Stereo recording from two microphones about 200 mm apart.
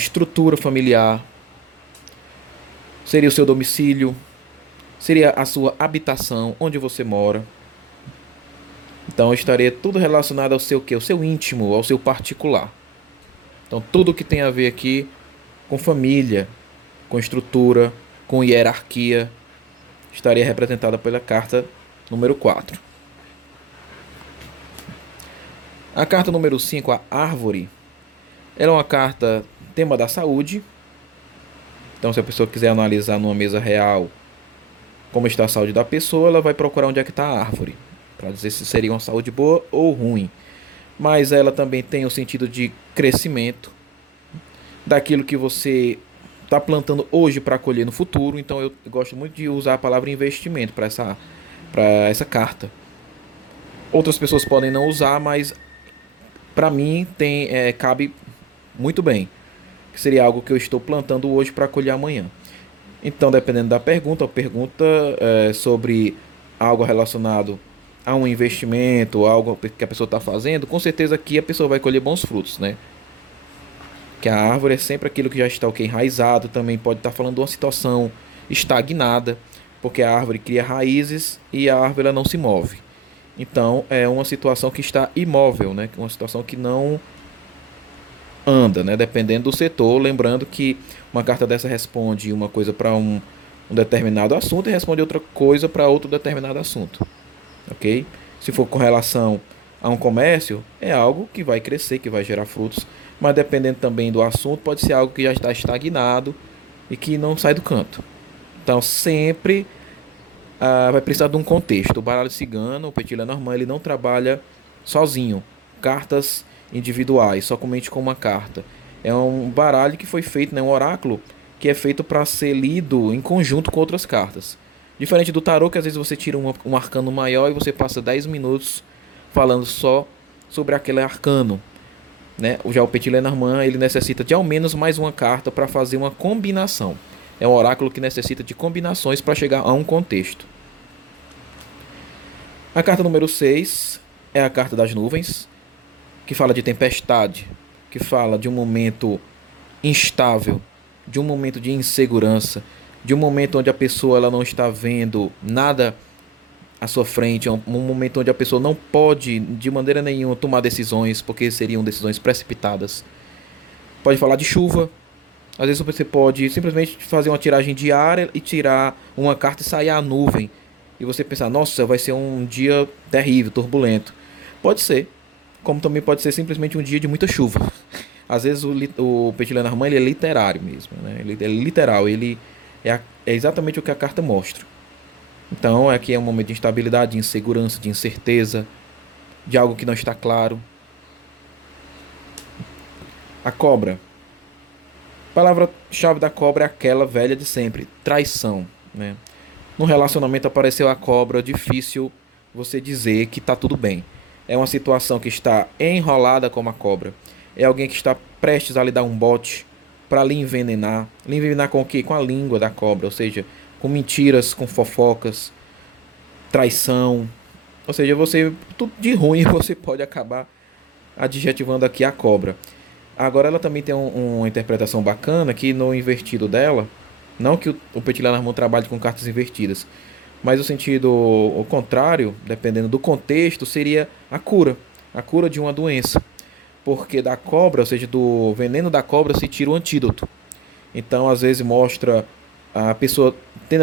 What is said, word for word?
estrutura familiar, seria o seu domicílio, seria a sua habitação, onde você mora. Então estaria tudo relacionado ao seu quê? Ao seu íntimo, ao seu particular. Então tudo que tem a ver aqui com família, com estrutura, com hierarquia, estaria representada pela carta número quatro. A carta número cinco, a árvore, ela é uma carta tema da saúde. Então se a pessoa quiser analisar numa mesa real como está a saúde da pessoa, ela vai procurar onde é que está a árvore, para dizer se seria uma saúde boa ou ruim. Mas ela também tem o sentido de crescimento, daquilo que você está plantando hoje para colher no futuro. Então eu gosto muito de usar a palavra investimento para essa, para essa carta. Outras pessoas podem não usar, mas para mim tem, é, cabe muito bem. Que seria algo que eu estou plantando hoje para colher amanhã. Então, dependendo da pergunta, a pergunta é sobre algo relacionado a um investimento, algo que a pessoa está fazendo, com certeza aqui a pessoa vai colher bons frutos, né? Que a árvore é sempre aquilo que já está okay, enraizado, também pode estar falando de uma situação estagnada, porque a árvore cria raízes e a árvore ela não se move. Então é uma situação que está imóvel, né? Uma situação que não anda, né? Dependendo do setor. Lembrando que uma carta dessa responde uma coisa para um, um determinado assunto e responde outra coisa para outro determinado assunto. Ok? Se for com relação a um comércio, é algo que vai crescer, que vai gerar frutos. Mas dependendo também do assunto, pode ser algo que já está estagnado e que não sai do canto. Então sempre ah, vai precisar de um contexto. O baralho cigano, o Petit Lenormand, ele não trabalha sozinho. Cartas individuais, somente com uma carta. É um baralho que foi feito, né, um oráculo, que é feito para ser lido em conjunto com outras cartas. Diferente do tarô, que às vezes você tira um, um arcano maior e você passa dez minutos falando só sobre aquele arcano. Né? Já o Petit Lenormand, ele necessita de ao menos mais uma carta para fazer uma combinação. É um oráculo que necessita de combinações para chegar a um contexto. A carta número seis é a carta das nuvens, que fala de tempestade, que fala de um momento instável, de um momento de insegurança, de um momento onde a pessoa ela não está vendo nada à sua frente, é um, um momento onde a pessoa não pode de maneira nenhuma tomar decisões, porque seriam decisões precipitadas. Pode falar de chuva, às vezes você pode simplesmente fazer uma tiragem diária e tirar uma carta e sair à nuvem, e você pensar, nossa, vai ser um dia terrível, turbulento. Pode ser, como também pode ser simplesmente um dia de muita chuva. Às vezes o, o Petit Lenormand ele é literário mesmo, né? Ele é literal, ele é, a, é exatamente o que a carta mostra. Então aqui é um momento de instabilidade, de insegurança, de incerteza, de algo que não está claro. A cobra. A palavra-chave da cobra é aquela velha de sempre, traição, né? No relacionamento apareceu a cobra, difícil você dizer que está tudo bem. É uma situação que está enrolada como a cobra. É alguém que está prestes a lhe dar um bote para lhe envenenar. Lhe envenenar com o quê? Com a língua da cobra, ou seja, com mentiras, com fofocas, traição. Ou seja, você tudo de ruim você pode acabar adjetivando aqui a cobra. Agora ela também tem um, uma interpretação bacana que no invertido dela, não que o, o Petit Lenormand trabalhe com cartas invertidas, mas o sentido o contrário, dependendo do contexto, seria a cura, a cura de uma doença. Porque da cobra, ou seja, do veneno da cobra se tira o antídoto. Então, às vezes mostra a pessoa tendo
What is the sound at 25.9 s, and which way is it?
Speech, 50° right (ahead or behind).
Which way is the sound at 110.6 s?
50° right (ahead or behind).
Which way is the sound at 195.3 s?
50° right (ahead or behind).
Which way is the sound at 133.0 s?
50° right (ahead or behind).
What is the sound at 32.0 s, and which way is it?
Speech, 50° right (ahead or behind).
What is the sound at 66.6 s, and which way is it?
Speech, 50° right (ahead or behind).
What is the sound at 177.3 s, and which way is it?
A man's voice, 45° right (ahead or behind).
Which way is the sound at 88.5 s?
50° right (ahead or behind).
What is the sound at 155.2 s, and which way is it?
Speech, 45° right (ahead or behind).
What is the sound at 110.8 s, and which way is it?
Speech, 50° right (ahead or behind).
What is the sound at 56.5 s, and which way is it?
Speech, 50° right (ahead or behind).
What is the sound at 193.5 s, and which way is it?
A man's voice, 45° right (ahead or behind).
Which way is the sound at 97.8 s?
50° right (ahead or behind).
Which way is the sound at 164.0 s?
50° right (ahead or behind).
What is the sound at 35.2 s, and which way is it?
Speech, 50° right (ahead or behind).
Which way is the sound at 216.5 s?
50° right (ahead or behind).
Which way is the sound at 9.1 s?
45° right (ahead or behind).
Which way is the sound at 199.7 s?
50° right (ahead or behind).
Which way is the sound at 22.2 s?
50° right (ahead or behind).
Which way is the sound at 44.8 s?
50° right (ahead or behind).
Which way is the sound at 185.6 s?
50° right (ahead or behind).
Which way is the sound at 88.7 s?
50° right (ahead or behind).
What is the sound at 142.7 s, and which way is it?
Speech, 50° right (ahead or behind).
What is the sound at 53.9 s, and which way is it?
Speech, 50° right (ahead or behind).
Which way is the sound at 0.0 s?
45° right (ahead or behind).